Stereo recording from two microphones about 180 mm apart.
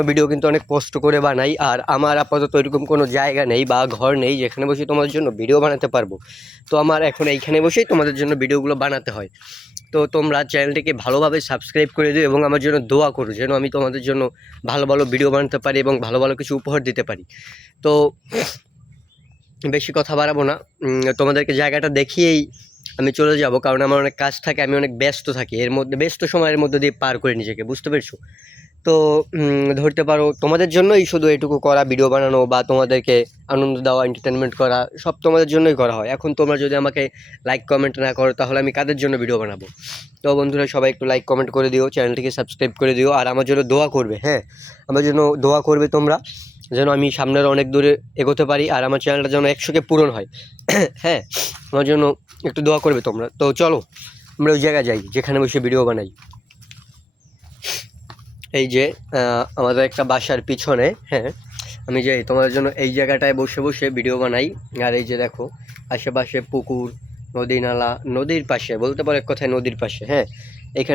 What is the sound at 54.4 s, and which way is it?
Speech, 15° right (ahead or behind).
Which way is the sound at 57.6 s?
Centre (ahead or behind).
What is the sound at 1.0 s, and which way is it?
Speech, 10° right (ahead or behind).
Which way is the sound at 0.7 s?
25° right (ahead or behind).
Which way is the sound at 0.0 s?
5° right (ahead or behind).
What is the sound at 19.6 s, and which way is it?
Speech, 5° left (ahead or behind).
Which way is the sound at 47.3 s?
5° right (ahead or behind).